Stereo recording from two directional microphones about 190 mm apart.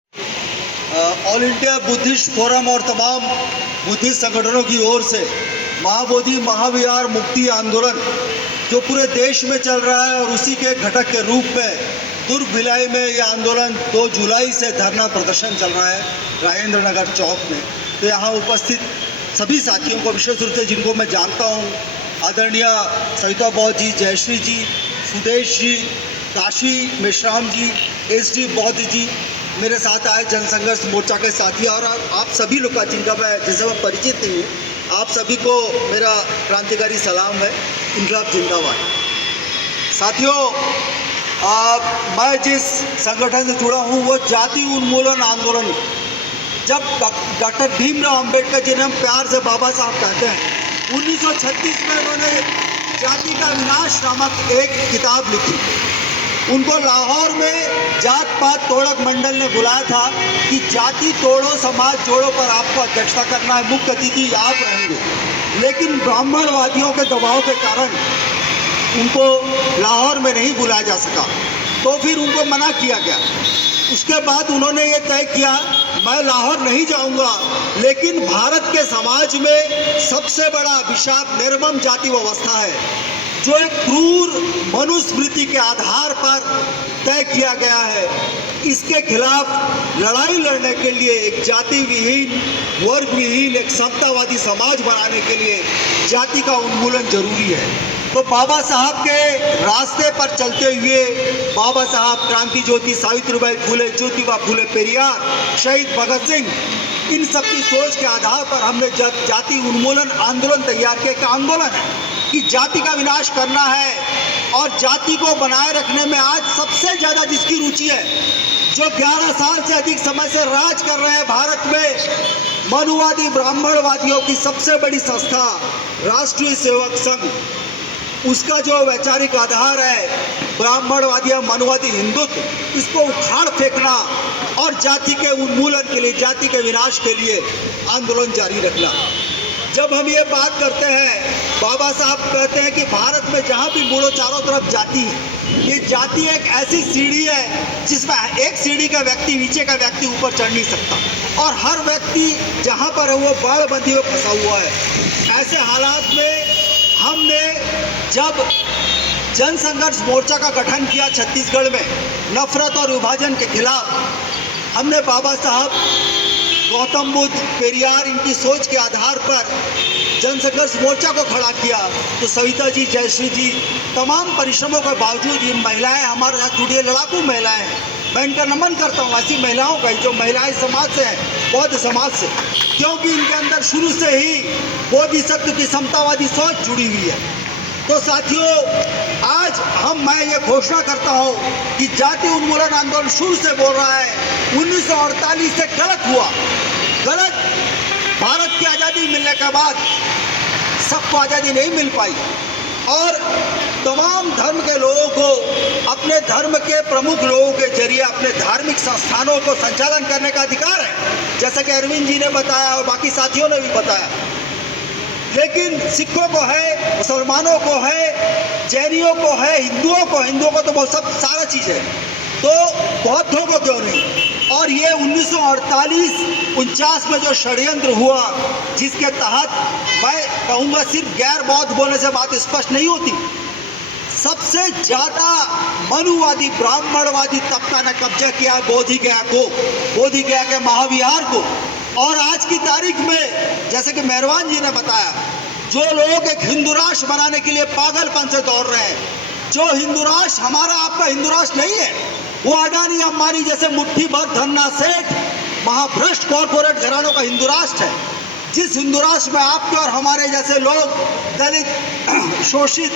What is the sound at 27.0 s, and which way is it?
A man's voice, 30° left (ahead or behind).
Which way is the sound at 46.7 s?
25° left (ahead or behind).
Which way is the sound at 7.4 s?
15° left (ahead or behind).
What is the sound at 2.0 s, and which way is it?
A man's voice, 35° left (ahead or behind).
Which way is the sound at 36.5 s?
40° left (ahead or behind).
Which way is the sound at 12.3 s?
35° left (ahead or behind).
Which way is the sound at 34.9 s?
20° left (ahead or behind).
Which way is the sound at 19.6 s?
30° left (ahead or behind).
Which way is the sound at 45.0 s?
30° left (ahead or behind).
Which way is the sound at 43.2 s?
30° left (ahead or behind).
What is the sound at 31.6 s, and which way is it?
A man's voice, 25° left (ahead or behind).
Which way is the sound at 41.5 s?
15° left (ahead or behind).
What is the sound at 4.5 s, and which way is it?
A man's voice, 10° left (ahead or behind).